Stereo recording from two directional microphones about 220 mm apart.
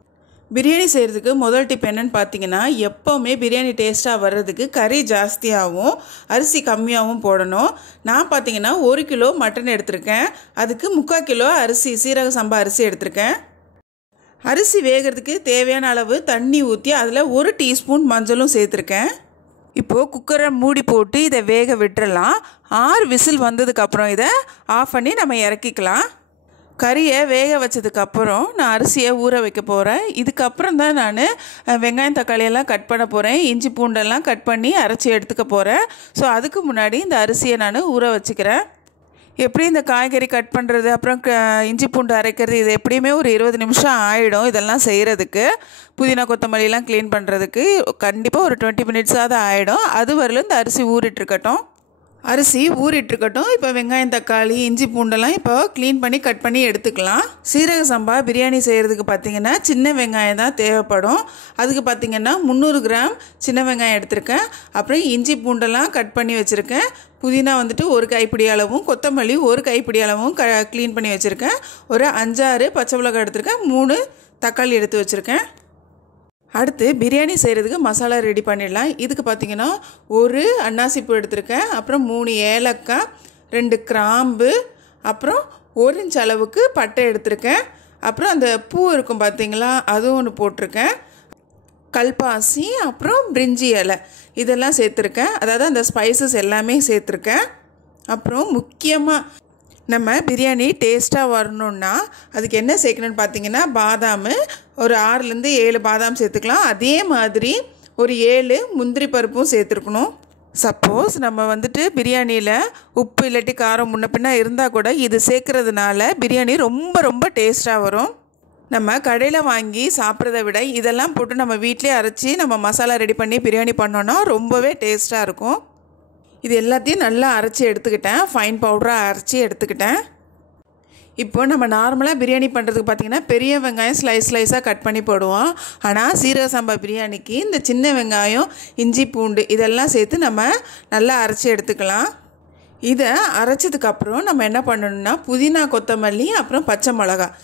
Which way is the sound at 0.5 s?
40° left (ahead or behind).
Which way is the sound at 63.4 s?
35° left (ahead or behind).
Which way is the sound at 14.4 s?
40° left (ahead or behind).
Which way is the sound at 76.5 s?
40° left (ahead or behind).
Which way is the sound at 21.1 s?
45° left (ahead or behind).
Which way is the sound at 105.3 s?
30° left (ahead or behind).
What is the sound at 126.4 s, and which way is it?
Speech, 40° left (ahead or behind).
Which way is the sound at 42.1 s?
45° left (ahead or behind).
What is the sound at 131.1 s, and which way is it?
Speech, 35° left (ahead or behind).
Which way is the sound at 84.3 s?
30° left (ahead or behind).